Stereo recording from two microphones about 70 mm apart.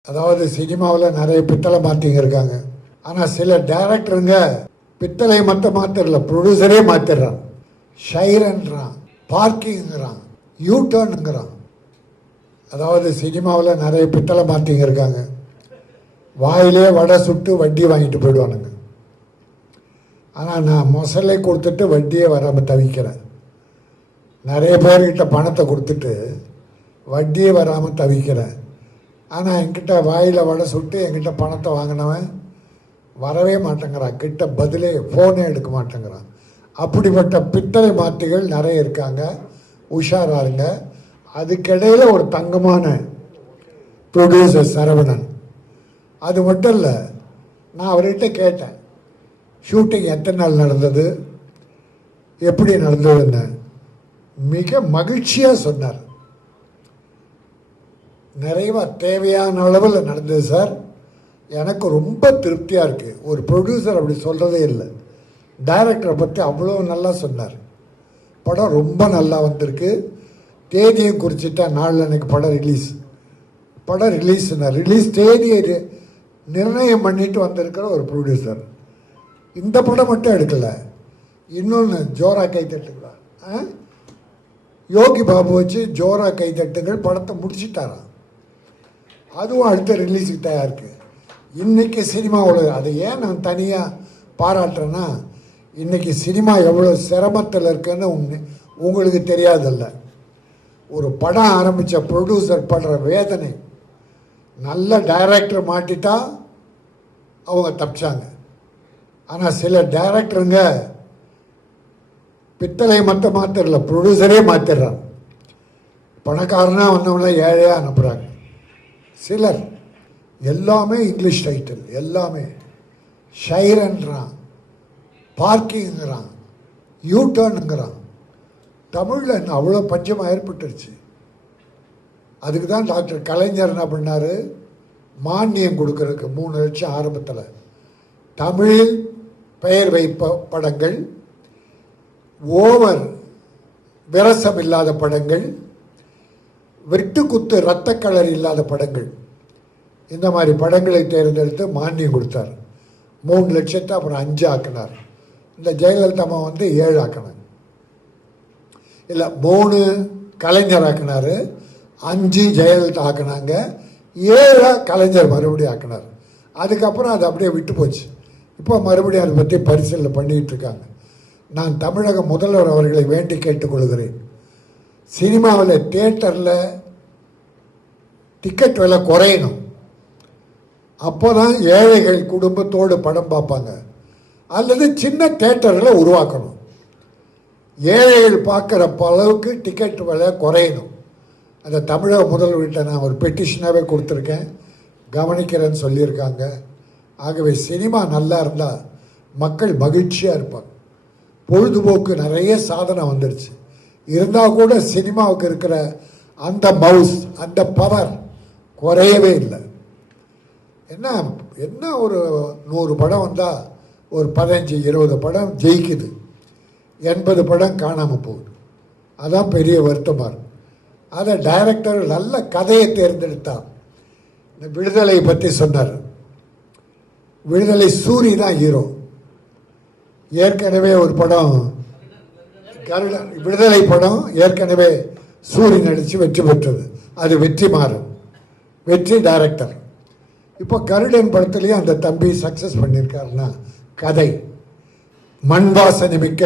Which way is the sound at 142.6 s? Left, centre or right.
Left.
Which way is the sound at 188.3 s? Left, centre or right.
Left.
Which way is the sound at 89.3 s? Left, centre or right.
Left.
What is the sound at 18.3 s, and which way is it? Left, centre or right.
A man's voice, left.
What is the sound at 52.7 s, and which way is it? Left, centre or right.
A man's voice, left.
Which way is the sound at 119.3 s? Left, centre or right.
Left.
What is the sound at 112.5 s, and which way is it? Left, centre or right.
A man's voice, left.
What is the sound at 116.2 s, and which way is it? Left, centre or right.
A man's voice, left.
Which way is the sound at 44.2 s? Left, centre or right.
Left.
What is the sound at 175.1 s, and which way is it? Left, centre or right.
A man's voice, left.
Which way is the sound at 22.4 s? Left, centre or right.
Left.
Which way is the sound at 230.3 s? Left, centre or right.
Left.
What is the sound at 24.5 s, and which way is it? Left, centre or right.
A man's voice, left.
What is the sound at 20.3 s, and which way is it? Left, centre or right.
A man's voice, left.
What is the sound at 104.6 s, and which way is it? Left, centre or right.
A man's voice, left.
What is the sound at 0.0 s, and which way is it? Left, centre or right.
A man's voice, left.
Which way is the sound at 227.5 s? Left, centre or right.
Left.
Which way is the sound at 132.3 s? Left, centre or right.
Left.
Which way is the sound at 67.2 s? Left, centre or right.
Left.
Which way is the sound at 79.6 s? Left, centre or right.
Left.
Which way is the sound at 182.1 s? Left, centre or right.
Left.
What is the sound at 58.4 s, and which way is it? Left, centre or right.
A man's voice, left.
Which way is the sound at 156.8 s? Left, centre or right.
Left.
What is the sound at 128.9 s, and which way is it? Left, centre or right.
A man's voice, left.